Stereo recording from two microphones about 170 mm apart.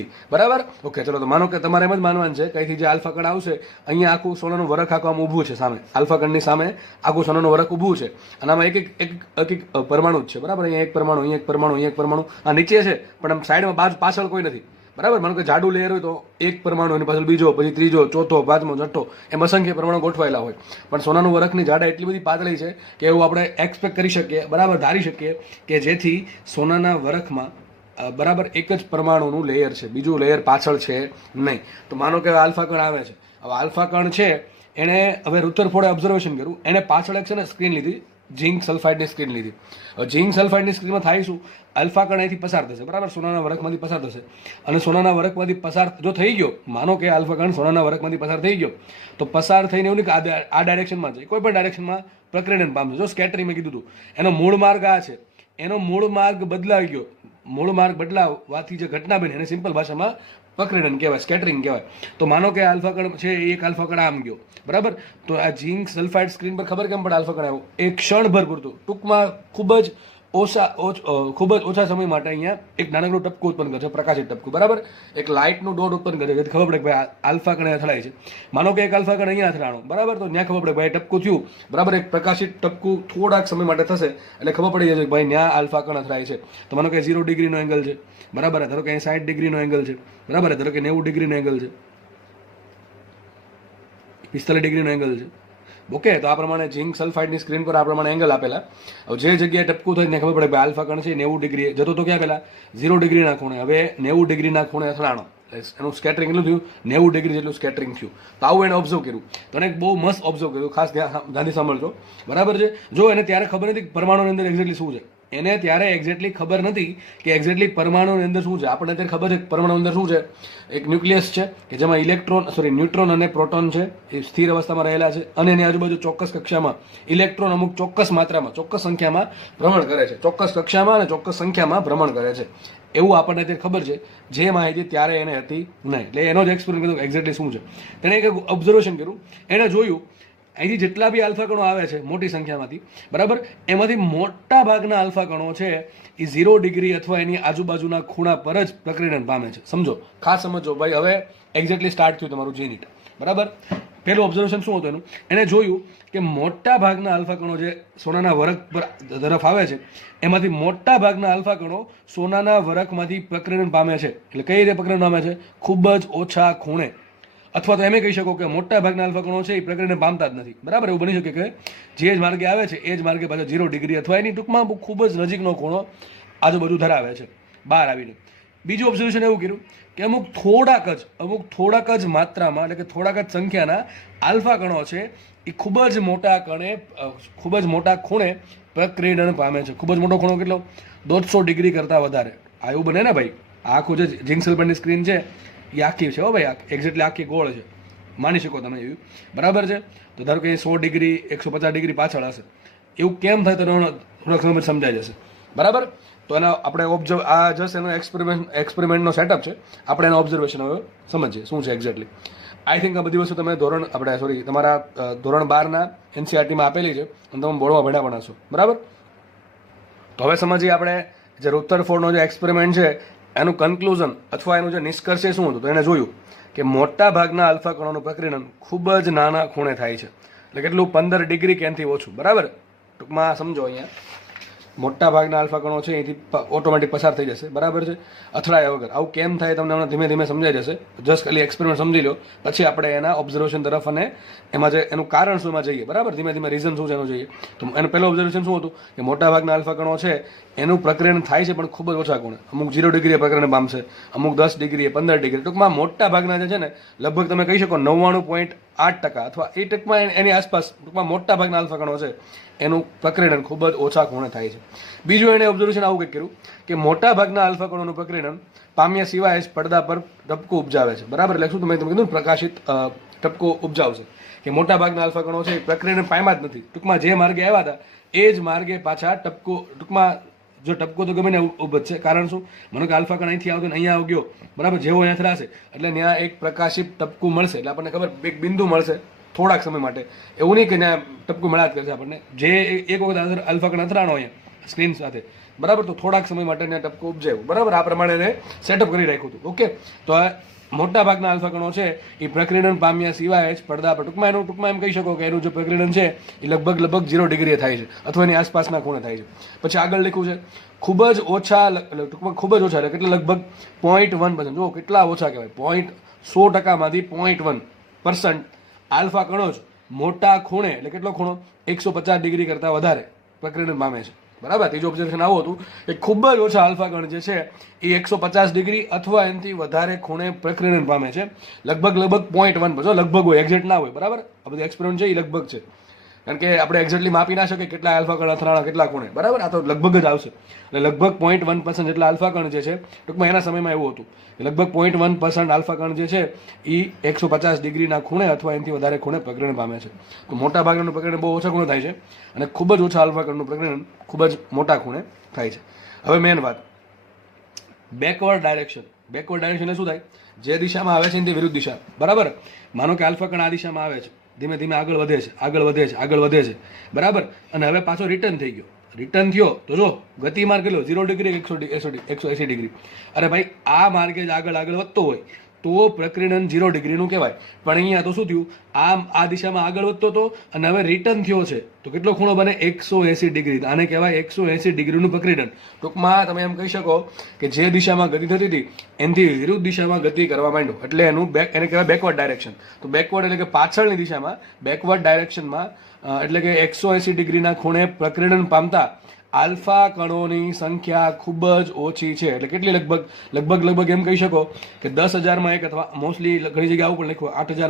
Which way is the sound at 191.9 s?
55° right (ahead or behind).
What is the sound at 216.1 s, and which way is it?
A man's voice, 30° right (ahead or behind).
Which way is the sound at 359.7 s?
35° right (ahead or behind).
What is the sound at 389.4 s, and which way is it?
Speech, 60° right (ahead or behind).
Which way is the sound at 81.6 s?
25° right (ahead or behind).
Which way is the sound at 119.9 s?
25° right (ahead or behind).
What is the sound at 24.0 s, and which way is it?
A man's voice, 45° right (ahead or behind).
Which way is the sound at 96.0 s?
45° right (ahead or behind).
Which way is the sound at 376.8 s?
30° right (ahead or behind).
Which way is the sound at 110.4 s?
25° right (ahead or behind).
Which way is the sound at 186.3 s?
45° right (ahead or behind).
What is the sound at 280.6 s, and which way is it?
A man's voice, 45° right (ahead or behind).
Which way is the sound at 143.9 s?
50° right (ahead or behind).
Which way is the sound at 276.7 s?
35° right (ahead or behind).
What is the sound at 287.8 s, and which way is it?
A man's voice, 20° right (ahead or behind).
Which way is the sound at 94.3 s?
65° right (ahead or behind).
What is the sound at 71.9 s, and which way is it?
A man's voice, 40° right (ahead or behind).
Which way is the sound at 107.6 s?
20° right (ahead or behind).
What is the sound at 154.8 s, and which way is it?
A man's voice, 60° right (ahead or behind).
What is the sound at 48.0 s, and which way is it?
A man's voice, 40° right (ahead or behind).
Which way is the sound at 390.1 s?
30° right (ahead or behind).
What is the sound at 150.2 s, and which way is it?
A man's voice, 25° right (ahead or behind).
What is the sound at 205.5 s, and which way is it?
Speech, 30° right (ahead or behind).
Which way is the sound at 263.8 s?
25° right (ahead or behind).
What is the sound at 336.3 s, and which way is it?
A man's voice, 25° right (ahead or behind).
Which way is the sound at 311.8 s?
25° right (ahead or behind).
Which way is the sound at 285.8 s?
30° right (ahead or behind).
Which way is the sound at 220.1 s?
15° right (ahead or behind).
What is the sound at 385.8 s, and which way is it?
Speech, 20° right (ahead or behind).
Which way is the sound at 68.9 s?
30° right (ahead or behind).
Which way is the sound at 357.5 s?
40° right (ahead or behind).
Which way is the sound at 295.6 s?
35° right (ahead or behind).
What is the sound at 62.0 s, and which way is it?
Speech, 65° right (ahead or behind).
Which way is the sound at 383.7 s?
55° right (ahead or behind).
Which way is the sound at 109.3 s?
45° right (ahead or behind).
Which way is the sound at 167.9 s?
55° right (ahead or behind).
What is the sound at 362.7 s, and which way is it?
A man's voice, 45° right (ahead or behind).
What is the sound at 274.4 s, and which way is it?
Speech, 40° right (ahead or behind).